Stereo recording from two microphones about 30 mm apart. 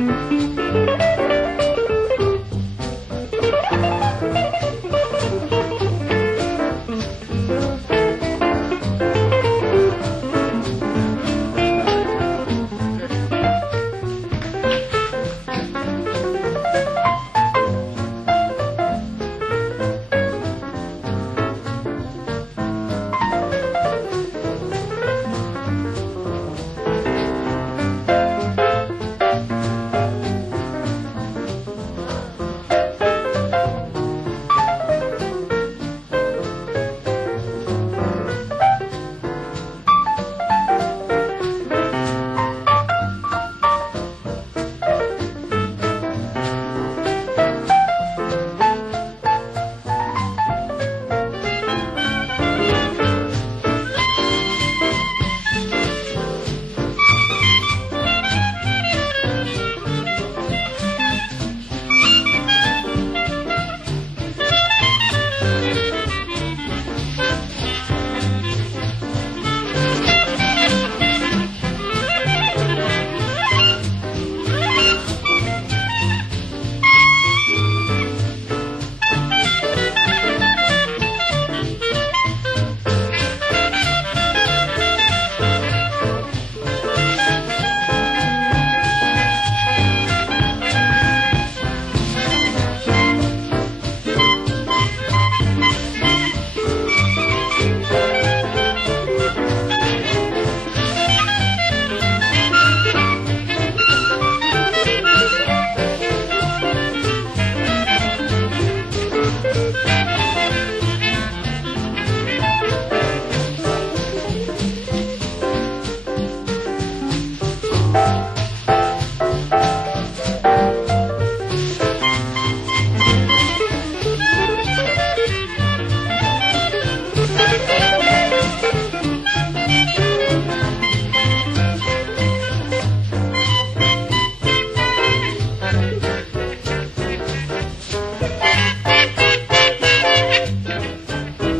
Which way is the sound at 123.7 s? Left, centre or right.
Left.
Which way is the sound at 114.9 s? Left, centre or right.
Left.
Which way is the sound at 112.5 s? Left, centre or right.
Left.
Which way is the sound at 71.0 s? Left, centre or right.
Left.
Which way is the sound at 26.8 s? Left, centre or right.
Left.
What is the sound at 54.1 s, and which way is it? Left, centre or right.
Music, left.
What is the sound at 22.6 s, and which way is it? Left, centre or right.
Music, left.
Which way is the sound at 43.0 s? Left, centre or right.
Left.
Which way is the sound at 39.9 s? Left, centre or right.
Left.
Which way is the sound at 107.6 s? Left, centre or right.
Left.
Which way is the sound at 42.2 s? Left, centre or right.
Left.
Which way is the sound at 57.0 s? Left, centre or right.
Left.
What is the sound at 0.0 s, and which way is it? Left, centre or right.
Music, left.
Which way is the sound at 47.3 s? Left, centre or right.
Left.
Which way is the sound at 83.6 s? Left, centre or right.
Left.